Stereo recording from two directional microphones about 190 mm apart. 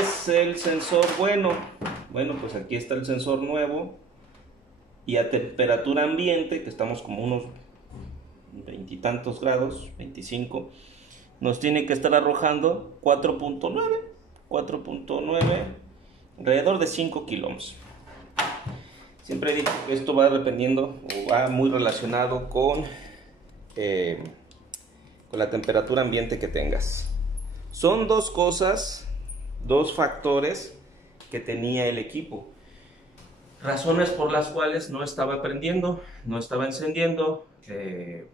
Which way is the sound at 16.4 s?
35° right (ahead or behind).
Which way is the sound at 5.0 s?
35° right (ahead or behind).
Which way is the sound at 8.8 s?
35° right (ahead or behind).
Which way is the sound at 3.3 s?
30° right (ahead or behind).